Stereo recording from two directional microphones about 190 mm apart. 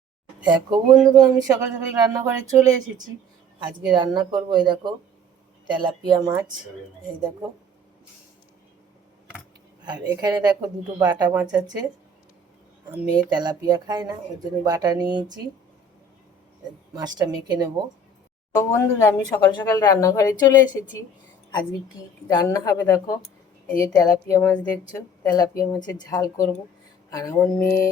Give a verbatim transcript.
দেখো বন্ধুরা, আমি সকাল সকাল রান্নাঘরে চলে এসেছি। আজকে রান্না করব, এই দেখো তেলাপিয়া মাছ, এই দেখো। আর এখানে দেখো দুটো বাটা মাছ আছে। মেয়ে তেলাপিয়া খায় না, ওই জন্য বাটা নিয়েছি। মাছটা মেখে নেব। তো বন্ধুরা, আমি সকাল সকাল রান্নাঘরে চলে এসেছি। আজকে কি রান্না হবে দেখো। এই যে তেলাপিয়া মাছ দেখছো, তেলাপিয়া মাছের ঝাল করব। আর আমার মেয়ে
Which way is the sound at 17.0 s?
20° right (ahead or behind).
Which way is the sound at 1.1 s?
20° right (ahead or behind).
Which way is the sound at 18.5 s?
15° left (ahead or behind).